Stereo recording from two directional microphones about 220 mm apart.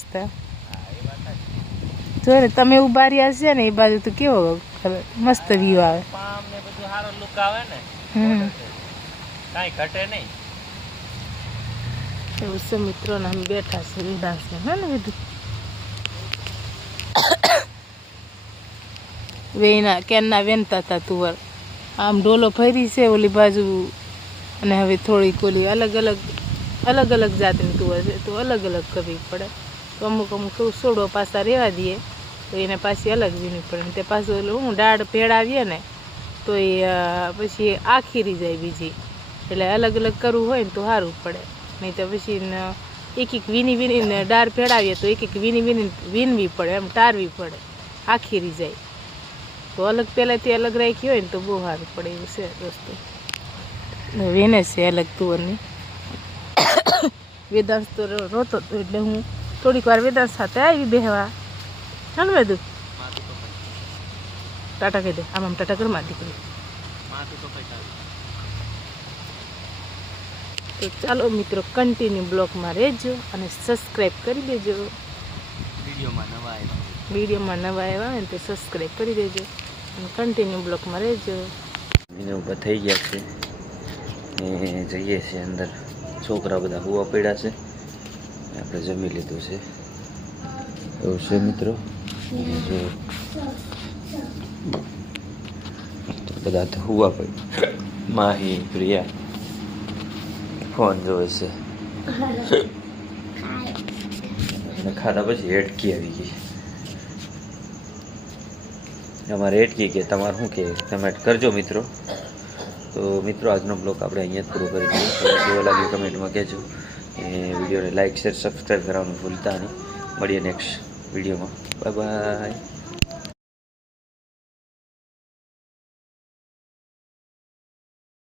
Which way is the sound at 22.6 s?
10° left (ahead or behind).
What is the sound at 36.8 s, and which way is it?
Speech, centre (ahead or behind).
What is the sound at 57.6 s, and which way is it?
Speech, 15° right (ahead or behind).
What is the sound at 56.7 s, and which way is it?
Cough, 15° left (ahead or behind).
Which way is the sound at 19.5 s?
10° left (ahead or behind).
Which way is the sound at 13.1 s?
5° right (ahead or behind).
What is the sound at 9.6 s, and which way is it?
Speech, 5° left (ahead or behind).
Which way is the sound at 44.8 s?
20° right (ahead or behind).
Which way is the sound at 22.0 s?
25° left (ahead or behind).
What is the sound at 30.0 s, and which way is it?
Speech, centre (ahead or behind).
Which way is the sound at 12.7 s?
15° right (ahead or behind).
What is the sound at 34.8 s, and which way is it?
Speech, 15° right (ahead or behind).